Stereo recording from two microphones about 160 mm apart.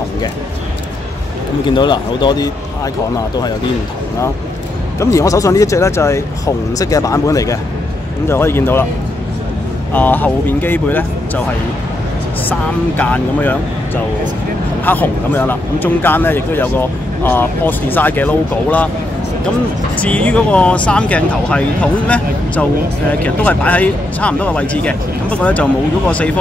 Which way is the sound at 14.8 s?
10° left (ahead or behind).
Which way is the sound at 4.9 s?
20° left (ahead or behind).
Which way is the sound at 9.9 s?
10° left (ahead or behind).